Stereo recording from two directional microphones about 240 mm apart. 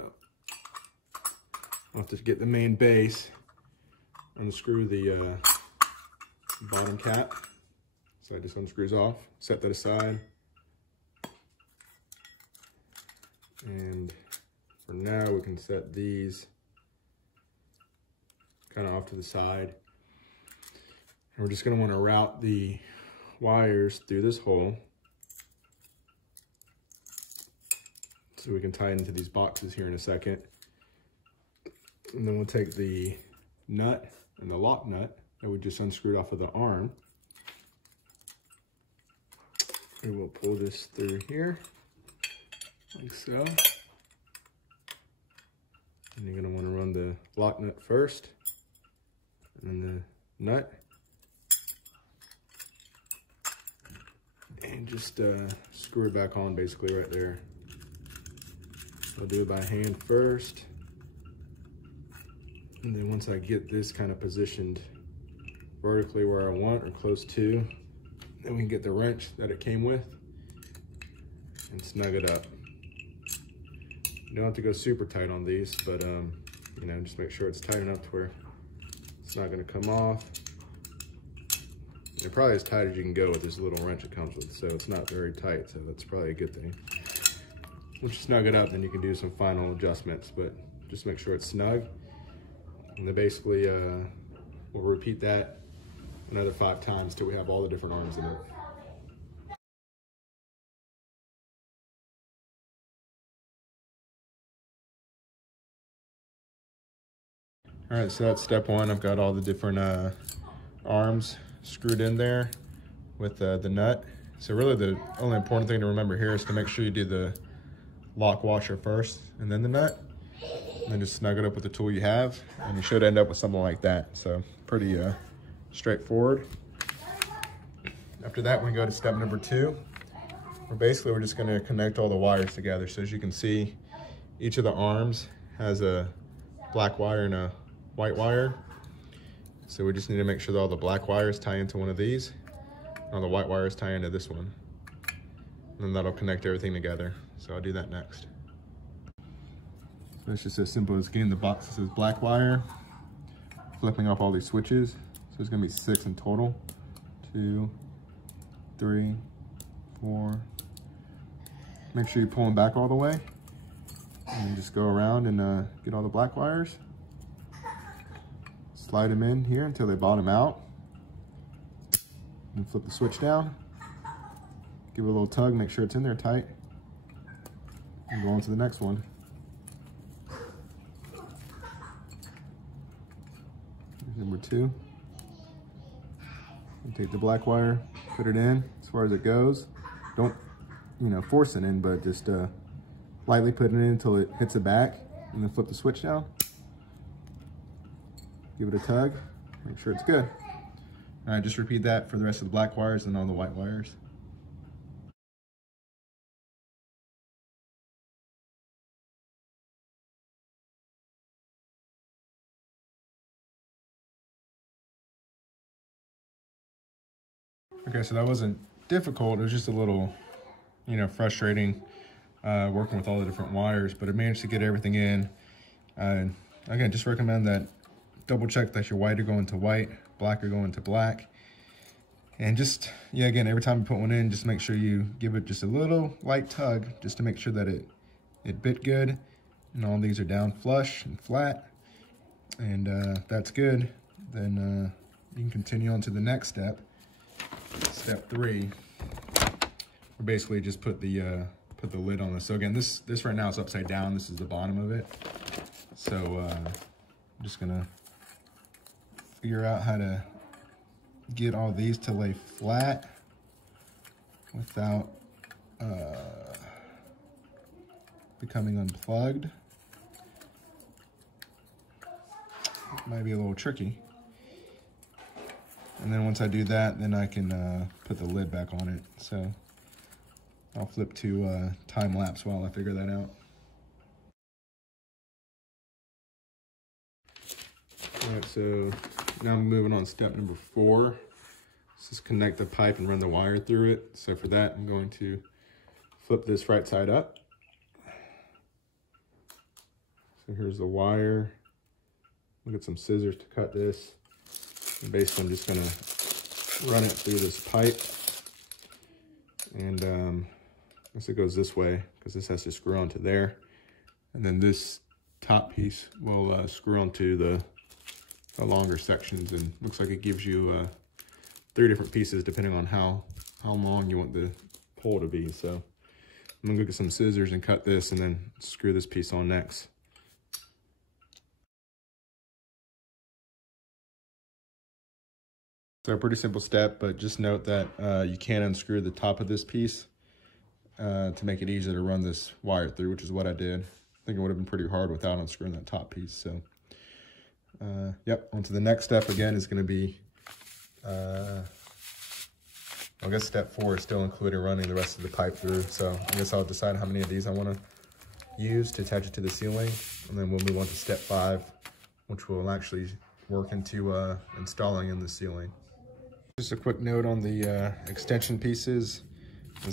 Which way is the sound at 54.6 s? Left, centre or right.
Left.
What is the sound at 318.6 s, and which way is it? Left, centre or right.
Speech, left.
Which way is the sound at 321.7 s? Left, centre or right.
Left.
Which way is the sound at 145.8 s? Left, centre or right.
Centre.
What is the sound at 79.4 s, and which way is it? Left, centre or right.
Speech, left.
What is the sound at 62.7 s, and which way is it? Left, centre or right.
Speech, left.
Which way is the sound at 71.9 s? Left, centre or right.
Left.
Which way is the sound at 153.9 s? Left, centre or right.
Centre.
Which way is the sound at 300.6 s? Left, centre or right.
Left.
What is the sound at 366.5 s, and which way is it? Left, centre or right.
Speech, centre.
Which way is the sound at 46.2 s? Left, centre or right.
Left.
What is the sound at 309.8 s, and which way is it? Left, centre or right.
Speech, left.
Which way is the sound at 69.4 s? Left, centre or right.
Left.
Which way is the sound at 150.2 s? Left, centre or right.
Centre.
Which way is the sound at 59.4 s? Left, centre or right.
Left.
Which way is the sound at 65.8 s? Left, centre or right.
Left.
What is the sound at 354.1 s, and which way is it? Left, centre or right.
Speech, centre.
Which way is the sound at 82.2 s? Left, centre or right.
Left.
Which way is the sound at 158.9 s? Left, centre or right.
Centre.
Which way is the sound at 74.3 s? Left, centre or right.
Left.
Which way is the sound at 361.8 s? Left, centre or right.
Centre.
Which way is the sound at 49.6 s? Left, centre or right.
Left.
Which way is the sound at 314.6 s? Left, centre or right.
Left.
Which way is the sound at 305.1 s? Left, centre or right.
Left.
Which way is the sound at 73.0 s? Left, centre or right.
Centre.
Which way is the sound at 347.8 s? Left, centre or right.
Centre.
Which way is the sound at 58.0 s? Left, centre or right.
Centre.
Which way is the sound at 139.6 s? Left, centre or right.
Centre.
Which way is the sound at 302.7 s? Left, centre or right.
Left.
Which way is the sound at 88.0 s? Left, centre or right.
Left.